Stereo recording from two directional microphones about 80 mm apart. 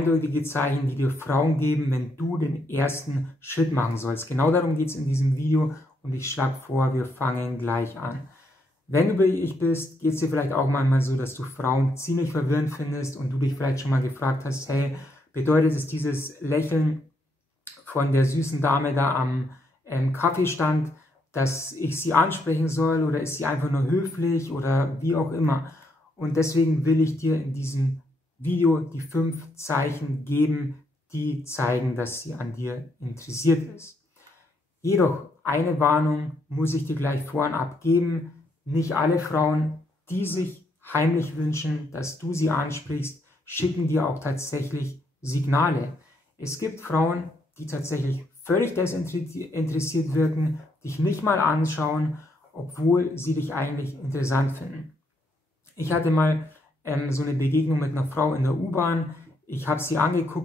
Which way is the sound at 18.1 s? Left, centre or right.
Left.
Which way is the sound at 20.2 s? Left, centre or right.
Left.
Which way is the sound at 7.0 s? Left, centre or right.
Left.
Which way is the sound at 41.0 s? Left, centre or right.
Left.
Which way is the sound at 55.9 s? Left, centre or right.
Left.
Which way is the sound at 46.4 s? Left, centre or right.
Left.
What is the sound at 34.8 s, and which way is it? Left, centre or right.
Speech, left.